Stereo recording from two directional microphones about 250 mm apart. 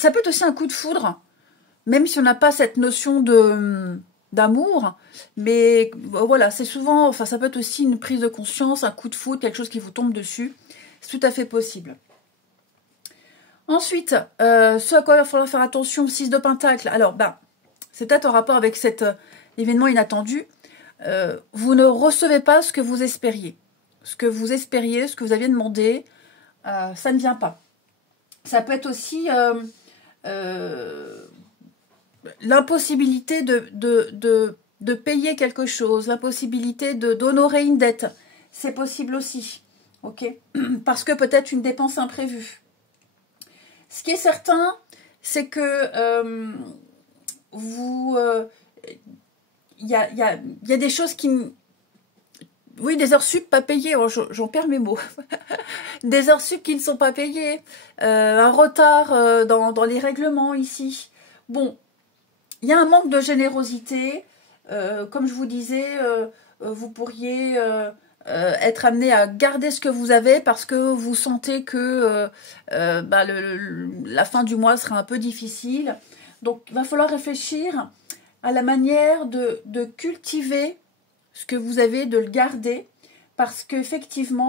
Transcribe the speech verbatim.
Ça peut être aussi un coup de foudre, même si on n'a pas cette notion de d'amour, mais voilà, c'est souvent, enfin ça peut être aussi une prise de conscience, un coup de foudre, quelque chose qui vous tombe dessus, c'est tout à fait possible. Ensuite, euh, ce à quoi il va falloir faire attention, six de Pentacle, alors bah, c'est peut-être en rapport avec cet euh, événement inattendu, euh, vous ne recevez pas ce que vous espériez, ce que vous espériez, ce que vous aviez demandé, euh, ça ne vient pas. Ça peut être aussi... Euh, euh, l'impossibilité de, de, de, de payer quelque chose, l'impossibilité d'honorer une dette, c'est possible aussi, ok? Parce que peut-être une dépense imprévue. Ce qui est certain, c'est que euh, vous, euh, y a, y a, y a des choses qui... Oui, des heures sup pas payées, j'en perds mes mots. Des heures sup qui ne sont pas payées, euh, un retard euh, dans, dans les règlements ici. Bon, il y a un manque de générosité, euh, comme je vous disais, euh, vous pourriez euh, euh, être amené à garder ce que vous avez parce que vous sentez que euh, euh, bah, le, le, la fin du mois sera un peu difficile. Donc il va falloir réfléchir à la manière de, de cultiver ce que vous avez, de le garder, parce qu'effectivement,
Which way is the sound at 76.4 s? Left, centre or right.
Left.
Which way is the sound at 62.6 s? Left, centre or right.
Left.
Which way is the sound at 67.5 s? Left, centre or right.
Left.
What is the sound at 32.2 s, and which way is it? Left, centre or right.
Speech, left.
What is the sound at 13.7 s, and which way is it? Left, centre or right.
Speech, left.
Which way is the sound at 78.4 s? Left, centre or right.
Left.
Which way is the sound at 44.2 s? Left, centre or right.
Left.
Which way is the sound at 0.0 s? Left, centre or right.
Left.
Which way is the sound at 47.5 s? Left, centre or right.
Left.